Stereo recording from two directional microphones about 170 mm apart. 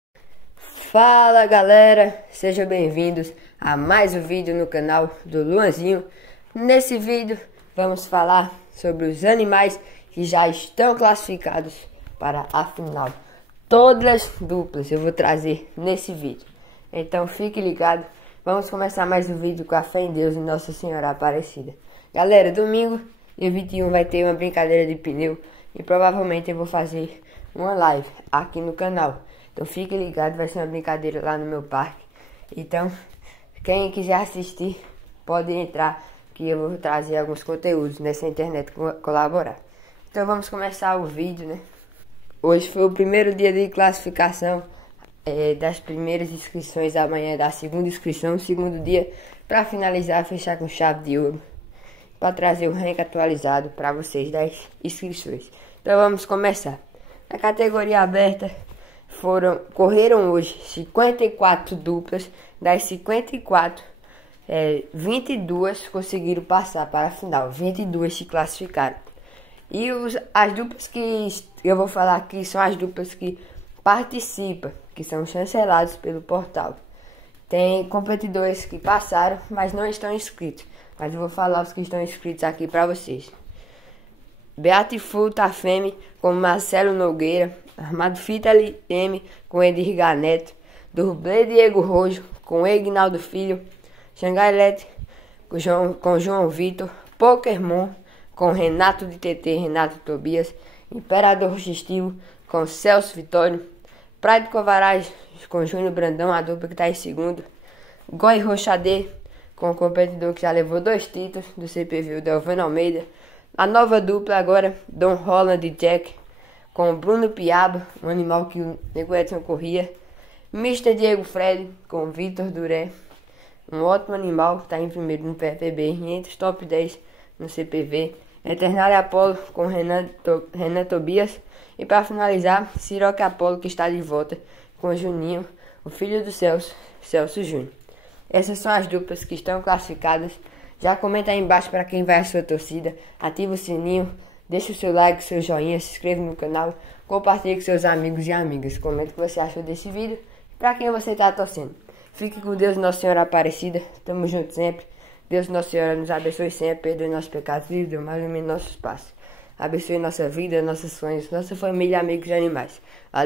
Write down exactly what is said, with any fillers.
Fala galera, sejam bem-vindos a mais um vídeo no canal do Luanzinho. Nesse vídeo vamos falar sobre os animais que já estão classificados para a final. Todas as duplas eu vou trazer nesse vídeo, então fique ligado. Vamos começar mais um vídeo com a fé em Deus e Nossa Senhora Aparecida. Galera, domingo, dia vinte e um, vai ter uma brincadeira de pneu e provavelmente eu vou fazer uma live aqui no canal. Então fique ligado, vai ser uma brincadeira lá no meu parque. Então, quem quiser assistir, pode entrar, que eu vou trazer alguns conteúdos nessa internet colaborar. Então vamos começar o vídeo, né? Hoje foi o primeiro dia de classificação é, das primeiras inscrições. Amanhã é da segunda inscrição, segundo dia, para finalizar, fechar com chave de ouro, para trazer o ranking atualizado para vocês das inscrições. Então vamos começar. Na categoria aberta, foram, correram hoje cinquenta e quatro duplas. Das cinquenta e quatro, é, vinte e duas conseguiram passar para a final, vinte e duas se classificaram. E os, as duplas que eu vou falar aqui são as duplas que participam, que são chancelados pelo portal. Tem competidores que passaram, mas não estão inscritos. Mas eu vou falar os que estão inscritos aqui para vocês. Beatifull Tafemi com Marcelo Nogueira, Armado Fita L M com Edir Neto, Durblé Diego Rojo com Ignaldo Filho, Xangai Let com João, com João Vitor, Pokémon com Renato de T T, Renato Tobias, Imperador Resistivo com Celso Vitório, Praia de Covarage com Júnior Brandão, a dupla que está em segundo, Goi Rochadê com o competidor que já levou dois títulos do C P V, o Delvano Almeida. A nova dupla agora, Dom Holland e Jack com Bruno Piaba, um animal que o Nego Edson corria, mister Diego Fred com Vitor Duré, um ótimo animal que está em primeiro no P F B e entre os top dez no C P V. Eternália Apolo com Renan, to, Renan Tobias. E para finalizar, Siroque Apolo, que está de volta com Juninho, o filho do Celso, Celso Júnior. Essas são as duplas que estão classificadas. Já comenta aí embaixo para quem vai a sua torcida. Ativa o sininho, deixa o seu like, seu joinha, se inscreva no canal, compartilhe com seus amigos e amigas. Comenta o que você achou desse vídeo e para quem você está torcendo. Fique com Deus, Nossa Senhora Aparecida. Tamo junto sempre. Deus, Nossa Senhora, nos abençoe sempre, perdoe nossos pecados, livre do mal, ilumine nossos passos. Abençoe nossa vida, nossos sonhos, nossa família, amigos e animais.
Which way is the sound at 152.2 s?
15° right (ahead or behind).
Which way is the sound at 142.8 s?
35° left (ahead or behind).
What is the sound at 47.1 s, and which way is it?
Speech, 35° left (ahead or behind).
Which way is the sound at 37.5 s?
15° right (ahead or behind).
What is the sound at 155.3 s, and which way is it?
Speech, centre (ahead or behind).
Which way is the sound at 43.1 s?
50° left (ahead or behind).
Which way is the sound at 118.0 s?
20° left (ahead or behind).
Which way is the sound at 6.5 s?
90° left.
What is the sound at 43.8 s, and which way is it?
Speech, 75° left (ahead or behind).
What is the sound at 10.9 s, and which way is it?
Speech, 40° left (ahead or behind).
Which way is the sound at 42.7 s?
35° left (ahead or behind).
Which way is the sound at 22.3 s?
45° left (ahead or behind).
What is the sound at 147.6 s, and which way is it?
Speech, 70° left (ahead or behind).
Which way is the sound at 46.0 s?
5° left (ahead or behind).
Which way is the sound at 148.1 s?
50° left (ahead or behind).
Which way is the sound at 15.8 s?
30° left (ahead or behind).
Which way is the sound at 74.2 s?
15° left (ahead or behind).